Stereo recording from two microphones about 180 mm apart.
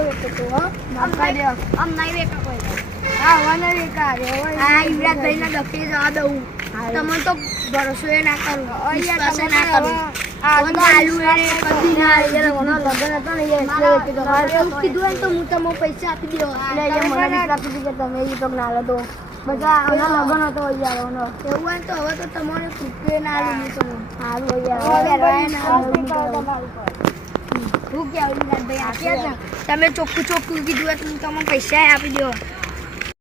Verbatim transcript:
તમે તો ભરોસો એ ના કરો ના કરો કીધું તો હું તમે પૈસા આપી દો તમે એ તો ના લો તો બધા લગ્ન હતો એવું હોય તો હવે તો તમારે પૂછે ના લીધું સારું તમે ચોખ્ખું ચોખ્ખું કીધું હોય તો તમને પૈસા આપી દો.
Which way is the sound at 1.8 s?
5° left (ahead or behind).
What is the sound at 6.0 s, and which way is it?
Speech, 5° right (ahead or behind).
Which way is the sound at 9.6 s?
15° left (ahead or behind).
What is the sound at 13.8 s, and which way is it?
Speech, 5° left (ahead or behind).